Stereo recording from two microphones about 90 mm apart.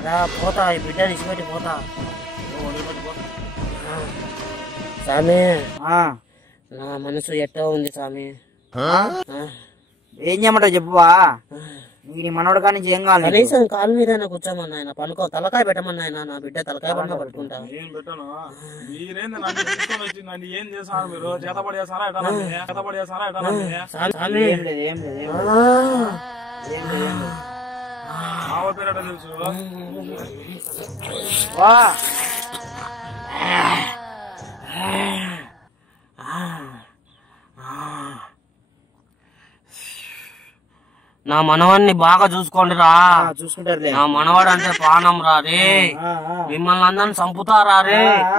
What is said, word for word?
Nah, పోతా ఈ బిడ్డ తీసుకొని పోతా స్వామి నా మనసు ఎట్టో ఉంది స్వామి ఏం చేయమంటావు చెప్పువా నీ మనోడు కానీ ఏం కావాలి కనీసం కాలు మీద కూర్చోమన్నా ఆయన పనుకో తలకాయ పెట్టమన్నా ఆయన నా బిడ్డ తలకాయ పనుకో పట్టుకుంటా నా మనవాడిని బాగా చూసుకోండి రా చూసుకుంటారు నా మనవాడు అంటే ప్రాణం రా రే మిమ్మల్ని అందరిని చంపుతారా రే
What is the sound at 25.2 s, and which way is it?
Speech, 50° left (ahead or behind).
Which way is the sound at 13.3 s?
30° left (ahead or behind).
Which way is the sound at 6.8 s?
30° left (ahead or behind).